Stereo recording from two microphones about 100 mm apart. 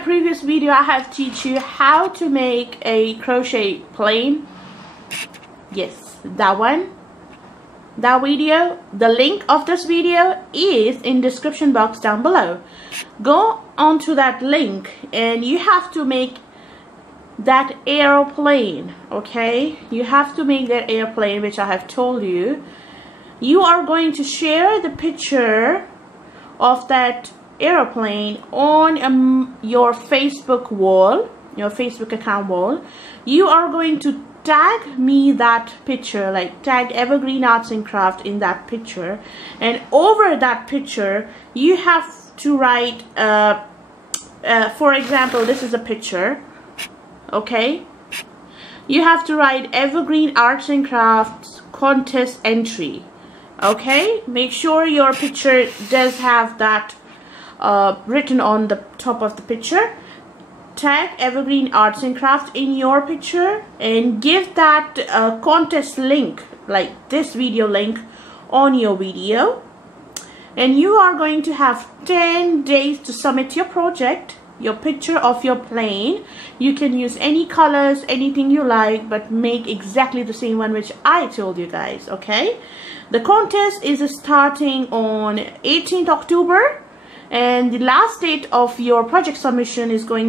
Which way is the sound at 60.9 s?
15° right (ahead or behind).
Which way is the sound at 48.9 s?
5° right (ahead or behind).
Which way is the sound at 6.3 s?
10° right (ahead or behind).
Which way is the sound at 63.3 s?
30° right (ahead or behind).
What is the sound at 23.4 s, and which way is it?
A woman's voice, 25° right (ahead or behind).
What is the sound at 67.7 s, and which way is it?
A woman's voice, 20° right (ahead or behind).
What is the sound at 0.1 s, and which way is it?
A woman's voice, 15° right (ahead or behind).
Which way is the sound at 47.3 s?
10° right (ahead or behind).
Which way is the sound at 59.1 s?
30° right (ahead or behind).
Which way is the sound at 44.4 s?
15° right (ahead or behind).